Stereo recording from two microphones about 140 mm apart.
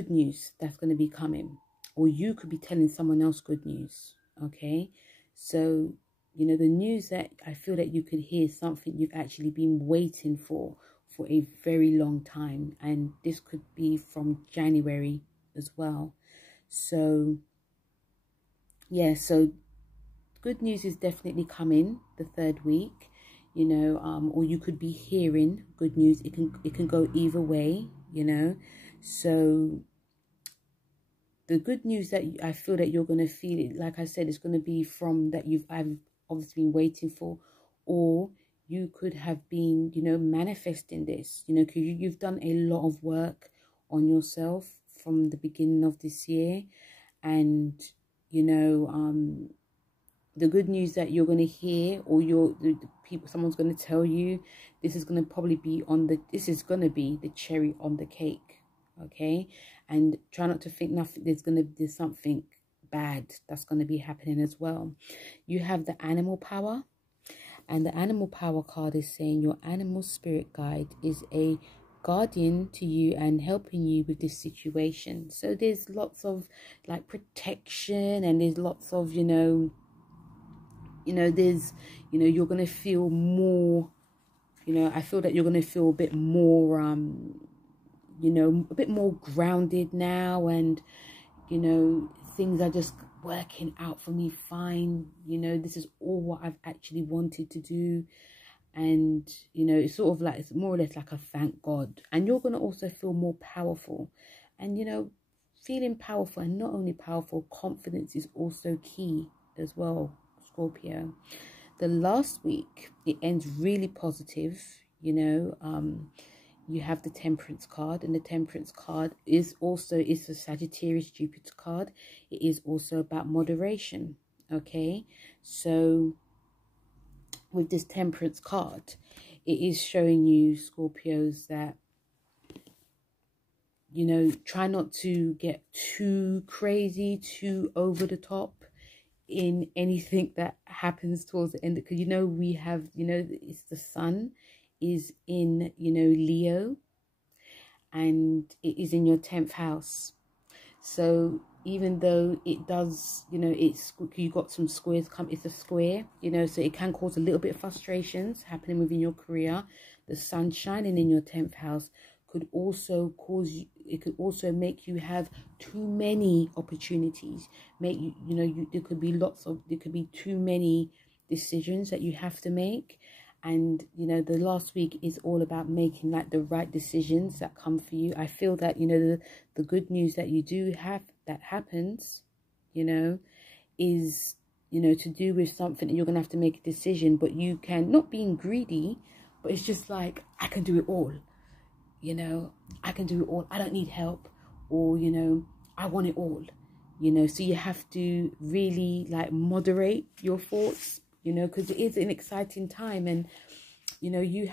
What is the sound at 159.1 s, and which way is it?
Speech, 10° left (ahead or behind).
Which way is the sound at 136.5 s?
10° left (ahead or behind).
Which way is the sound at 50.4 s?
5° left (ahead or behind).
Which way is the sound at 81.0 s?
5° left (ahead or behind).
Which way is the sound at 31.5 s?
10° left (ahead or behind).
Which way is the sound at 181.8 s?
10° left (ahead or behind).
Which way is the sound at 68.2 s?
35° left (ahead or behind).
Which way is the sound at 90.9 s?
10° left (ahead or behind).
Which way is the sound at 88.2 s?
5° left (ahead or behind).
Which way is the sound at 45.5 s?
15° left (ahead or behind).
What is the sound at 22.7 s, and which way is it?
Speech, 10° left (ahead or behind).